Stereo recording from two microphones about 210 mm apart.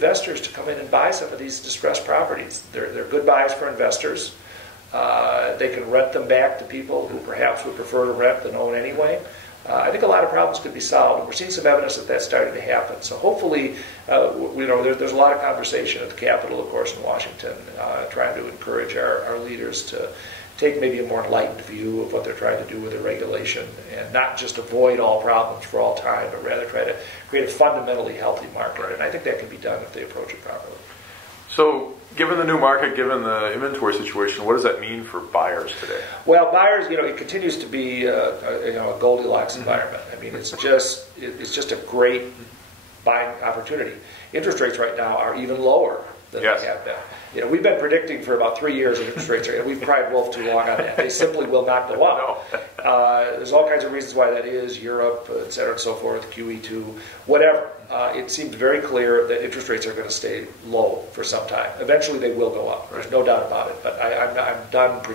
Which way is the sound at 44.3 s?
55° right (ahead or behind).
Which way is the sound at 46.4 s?
5° left (ahead or behind).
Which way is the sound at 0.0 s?
55° right (ahead or behind).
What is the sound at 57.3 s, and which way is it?
Speech, 50° right (ahead or behind).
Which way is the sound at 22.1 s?
50° right (ahead or behind).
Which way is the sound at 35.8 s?
55° right (ahead or behind).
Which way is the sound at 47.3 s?
55° right (ahead or behind).